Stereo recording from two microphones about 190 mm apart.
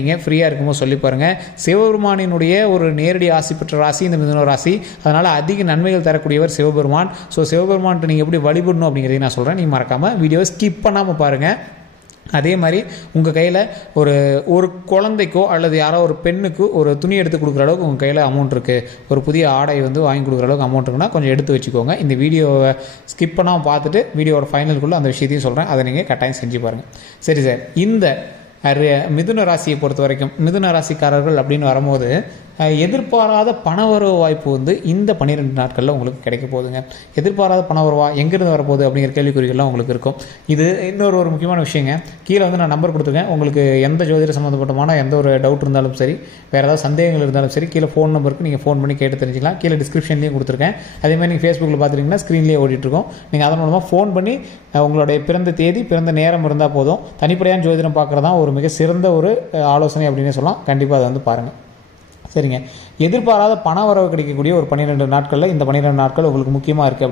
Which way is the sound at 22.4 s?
50° left (ahead or behind).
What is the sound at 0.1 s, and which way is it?
Speech, 50° left (ahead or behind).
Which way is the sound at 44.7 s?
45° left (ahead or behind).